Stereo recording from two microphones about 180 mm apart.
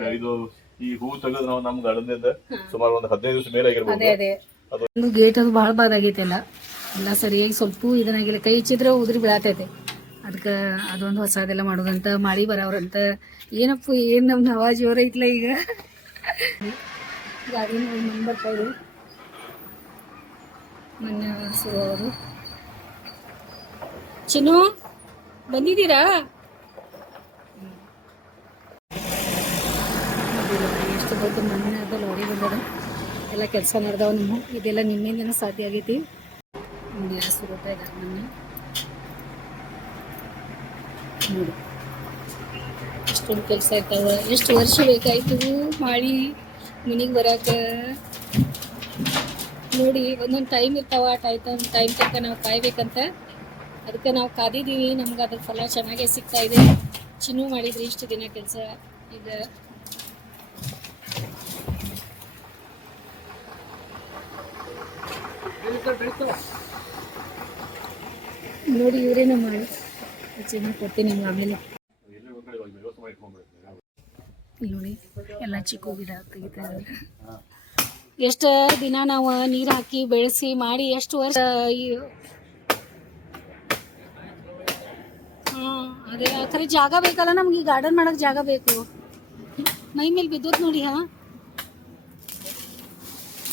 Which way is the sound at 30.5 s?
5° right (ahead or behind).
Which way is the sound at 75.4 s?
5° right (ahead or behind).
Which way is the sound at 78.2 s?
25° left (ahead or behind).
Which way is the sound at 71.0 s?
35° left (ahead or behind).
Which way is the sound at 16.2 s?
10° right (ahead or behind).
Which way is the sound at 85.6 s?
25° left (ahead or behind).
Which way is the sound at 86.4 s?
25° left (ahead or behind).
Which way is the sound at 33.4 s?
15° right (ahead or behind).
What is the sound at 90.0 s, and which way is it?
Speech, 25° left (ahead or behind).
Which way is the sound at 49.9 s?
35° right (ahead or behind).